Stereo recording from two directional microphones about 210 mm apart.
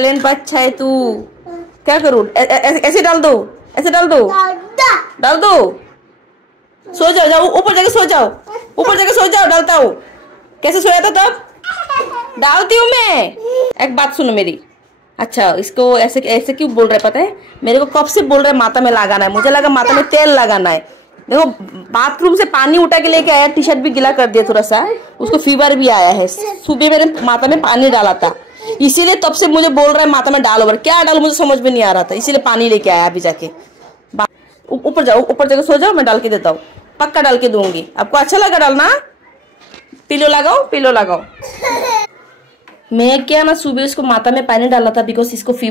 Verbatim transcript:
Plane पर अच्छा है तू क्या करूँ? ऐसे डाल दो, ऐसे डाल दो, डाल दो। सो जाओ, जाओ ऊपर जाके सो जाओ, ऊपर जाके सो जाओ। डालता हूँ। कैसे सोया था तब? डालती हूँ मैं। एक बात सुनो मेरी। अच्छा इसको ऐसे ऐसे क्यों बोल रहे पता है? मेरे को कब से बोल रहे माथा में लगाना है। मुझे लगा माथा में तेल लगाना है। देखो बाथरूम से पानी उठा के लेके आया, टी शर्ट भी गिला कर दिया थोड़ा सा, उसको फीवर भी आया है। सुबह मैंने माथा में पानी डाला था, इसीलिए तब से मुझे बोल रहा है माथा में डालो। क्या डालो मुझे समझ में नहीं आ रहा था, इसीलिए पानी लेके आया अभी जाके। ऊपर जाओ, ऊपर जाके सो जाओ, मैं डाल के देता हूँ, पक्का डाल के दूंगी। आपको अच्छा लगा डालना? पिलो लगाओ, पिलो लगाओ। मैं क्या ना सुबह उसको माथा में पानी डाला था बिकॉज इसको फीवर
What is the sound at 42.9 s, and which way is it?
A woman's voice, 20° left (ahead or behind).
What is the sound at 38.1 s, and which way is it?
A woman's voice, 15° left (ahead or behind).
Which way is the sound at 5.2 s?
15° left (ahead or behind).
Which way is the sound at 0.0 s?
20° left (ahead or behind).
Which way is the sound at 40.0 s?
30° left (ahead or behind).